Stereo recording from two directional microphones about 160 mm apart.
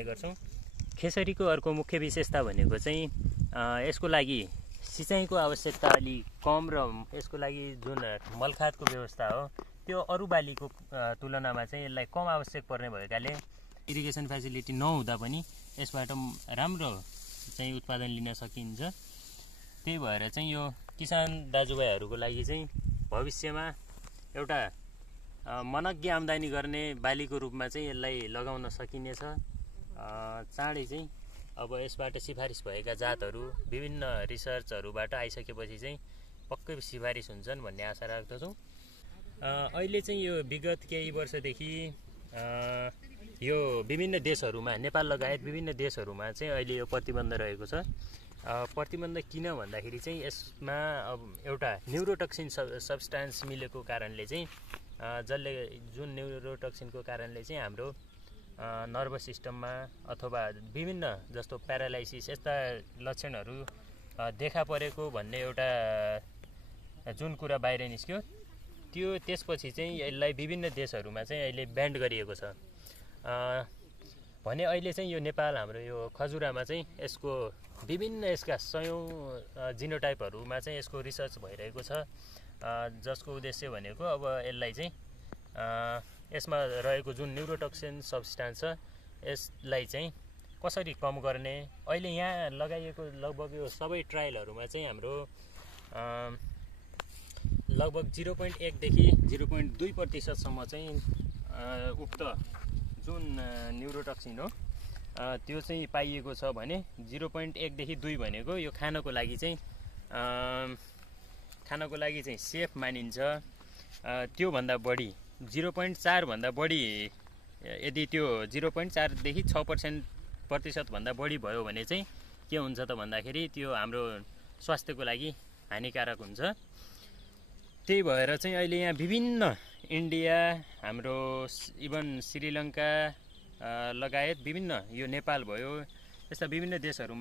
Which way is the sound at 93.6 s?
35° right (ahead or behind).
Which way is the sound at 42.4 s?
70° right (ahead or behind).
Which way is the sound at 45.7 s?
20° right (ahead or behind).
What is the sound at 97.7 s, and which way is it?
Speech, 40° left (ahead or behind).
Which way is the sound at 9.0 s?
10° left (ahead or behind).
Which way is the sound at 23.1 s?
10° left (ahead or behind).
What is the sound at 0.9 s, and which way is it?
Speech, 5° right (ahead or behind).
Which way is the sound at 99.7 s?
45° left (ahead or behind).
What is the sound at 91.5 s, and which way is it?
Speech, 5° right (ahead or behind).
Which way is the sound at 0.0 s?
70° right (ahead or behind).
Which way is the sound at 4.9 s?
15° left (ahead or behind).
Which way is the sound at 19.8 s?
30° left (ahead or behind).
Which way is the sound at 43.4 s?
65° right (ahead or behind).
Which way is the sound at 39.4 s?
90° right.